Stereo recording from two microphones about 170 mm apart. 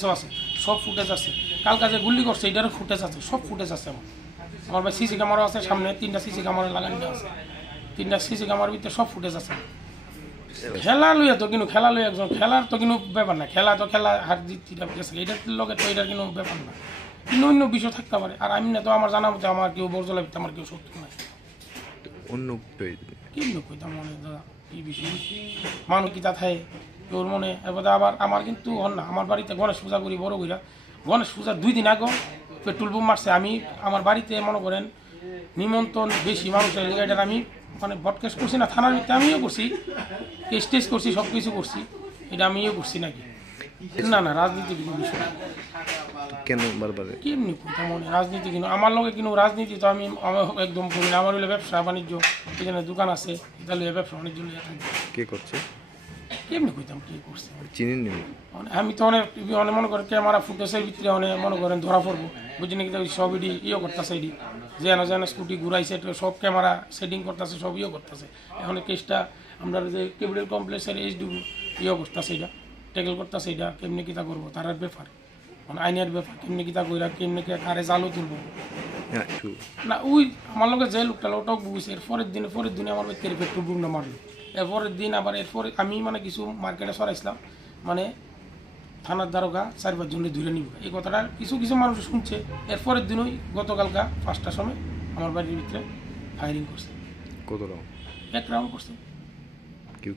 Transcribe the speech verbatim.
আছে সব ফুটেজ আছে কাল কাজে গুলি করছে এটারও ফুটেজ আছে সব ফুটেজ আছে আমার আমার ভাই সিসি ক্যামেরা আছে সামনে তিনটা সিসি ক্যামেরা লাগানো আছে তিনটা সিসি ক্যামেরার ভিতরে সব ফুটেজ আছে খেলা লইয়া তো কিন্তু খেলা লই একজন খেলার তো কোনো ব্যাপার না খেলা তো খেলা হার জিতটা গেছে এটার লগে তো এটার কোনো ব্যাপার না অন্য অন্য বিষয় থাকতে পারে আর আমি না তো আমার জানা মতো আমার কেউ বর্জলা ভিতরে আমার কেউ শত্রু নাই অন্য কিন্তু কইতাম মনে দাদা এই বিষয় মানুষ কি তা থাকে তোর মনে এবার আবার আমার কিন্তু হল না আমার বাড়িতে গণেশ পূজা করি বড় কইরা গণেশ পূজার দুই দিন আগে পেট্রোল বোম মারছে আমি আমার বাড়িতে মনে করেন নিমন্ত্রণ বেশি মানুষের লিগাইটার আমি মানে ব্রডকাস্ট করছি না থানার ভিতরে আমিও করছি স্টেজ করছি সব কিছু করছি এটা আমিও করছি নাকি না না রাজনীতি কিন্তু বিষয় কেন বারবার কেমনি কথা মনে রাজনীতি কিন্তু আমার লগে কিন্তু রাজনীতি তো আমি একদম করি না আমার হইলে ব্যবসা বাণিজ্য এখানে দোকান আছে তাহলে ব্যবসা বাণিজ্য কে করছে কেমনি কইতাম কি করছে চিনি নি আমি তো অনেক অনেক মনে করেন ক্যামেরা ফুটেজের ভিতরে অনেক মনে করেন ধরা পড়বো বুঝি নাকি সব এডি ইয়ে করতেছে এডি যেন যেন স্কুটি ঘুরাইছে সব ক্যামেরা সেটিং করতেছে সব ইয়ে করতেছে এখন কেসটা আমরা যে কেবিল কমপ্লেক্সের এইচ ডি ইয়ে করতেছে এটা ট্যাকেল করতেছে এটা কেমনি কিতা করবো তার ব্যাপার মানে আইনের ব্যাপার কেমনি কিতা কইরা কেমনি কারে জালও তুলবো না ওই আমার লগে যে লোকটা লোকটাও বুঝছে এর পরের দিনে পরের দিনে আমার ব্যক্তির পেট্রোল বুম না মারলো এরপরের দিন আবার এরপরে আমি মানে কিছু মার্কেটে সরাইছিলাম মানে থানার দারোগা চার পাঁচজনকে ধরে নিব এই কথাটা কিছু কিছু মানুষ শুনছে এরপরের দিনই গতকালকা পাঁচটার সময় আমার বাড়ির ভিতরে ফায়ারিং করছে কত রাউন্ড এক রাউন্ড করছে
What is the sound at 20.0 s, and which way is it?
Speech, 5° left (ahead or behind).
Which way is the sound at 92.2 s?
Centre (ahead or behind).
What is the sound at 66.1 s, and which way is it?
Speech, 5° left (ahead or behind).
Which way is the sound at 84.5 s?
Centre (ahead or behind).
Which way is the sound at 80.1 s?
Centre (ahead or behind).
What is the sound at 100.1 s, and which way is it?
Speech, 20° left (ahead or behind).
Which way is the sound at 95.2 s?
Centre (ahead or behind).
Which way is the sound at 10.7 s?
Centre (ahead or behind).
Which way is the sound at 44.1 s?
5° left (ahead or behind).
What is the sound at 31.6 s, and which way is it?
Speech, 30° left (ahead or behind).